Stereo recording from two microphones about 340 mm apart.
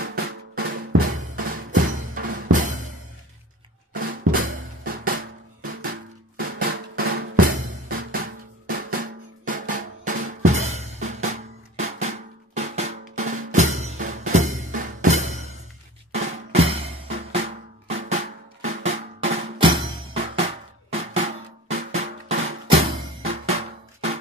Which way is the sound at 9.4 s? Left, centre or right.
Right.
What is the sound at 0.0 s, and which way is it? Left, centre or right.
Drum, right.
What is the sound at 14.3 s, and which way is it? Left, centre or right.
Drum kit, right.